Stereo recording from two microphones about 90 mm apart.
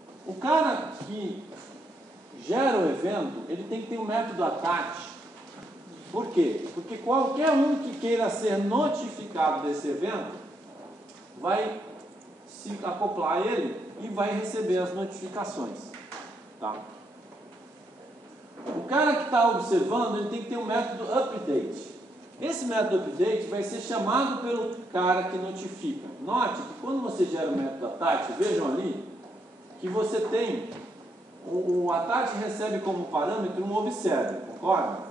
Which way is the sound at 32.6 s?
20° right (ahead or behind).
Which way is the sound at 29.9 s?
30° right (ahead or behind).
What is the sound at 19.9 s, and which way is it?
Speech, 20° right (ahead or behind).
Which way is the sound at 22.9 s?
35° right (ahead or behind).